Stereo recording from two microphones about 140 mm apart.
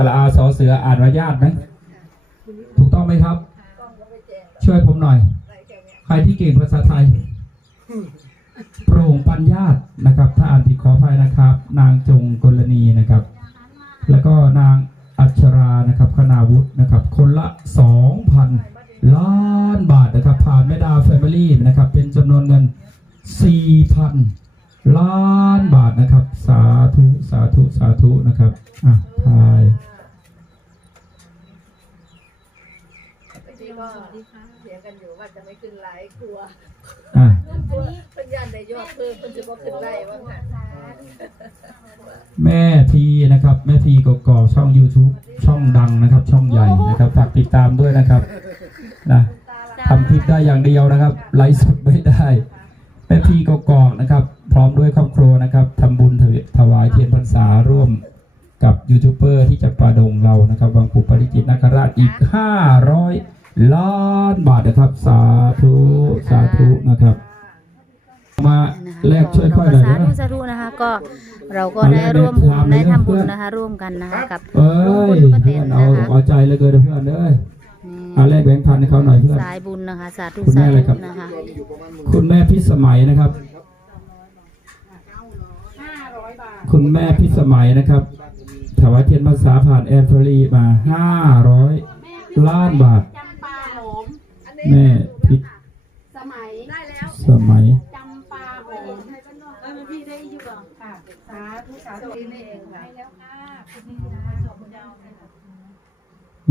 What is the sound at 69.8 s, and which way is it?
Speech, 15° right (ahead or behind).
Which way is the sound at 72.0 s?
Centre (ahead or behind).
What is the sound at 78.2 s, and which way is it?
Speech, 40° right (ahead or behind).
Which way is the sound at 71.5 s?
10° left (ahead or behind).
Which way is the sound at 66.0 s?
5° left (ahead or behind).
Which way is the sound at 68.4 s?
Centre (ahead or behind).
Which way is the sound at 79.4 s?
Centre (ahead or behind).